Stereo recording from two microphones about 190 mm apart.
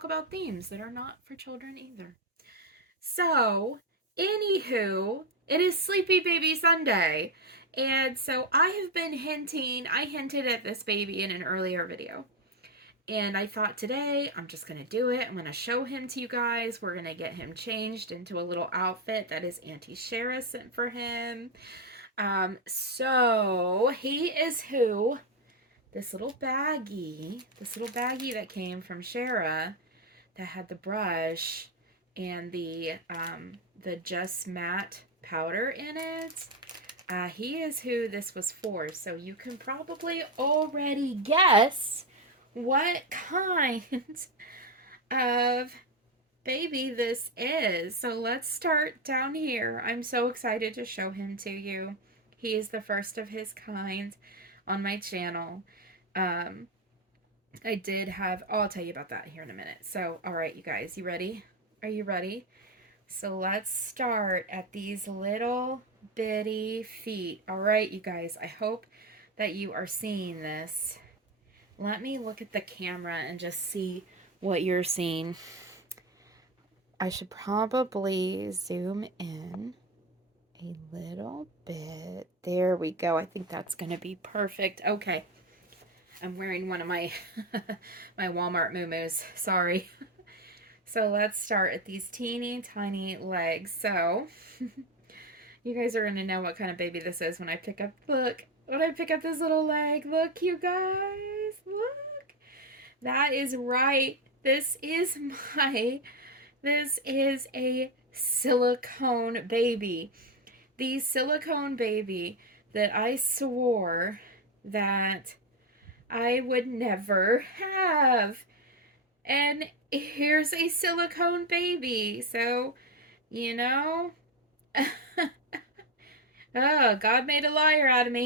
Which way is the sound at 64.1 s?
45° right (ahead or behind).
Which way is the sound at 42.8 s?
45° right (ahead or behind).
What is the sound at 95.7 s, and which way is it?
A woman's voice, 50° right (ahead or behind).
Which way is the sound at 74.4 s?
35° right (ahead or behind).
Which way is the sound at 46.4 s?
50° right (ahead or behind).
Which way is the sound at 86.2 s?
55° right (ahead or behind).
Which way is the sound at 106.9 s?
50° right (ahead or behind).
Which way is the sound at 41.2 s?
30° right (ahead or behind).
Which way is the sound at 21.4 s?
55° right (ahead or behind).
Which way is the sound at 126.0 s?
50° right (ahead or behind).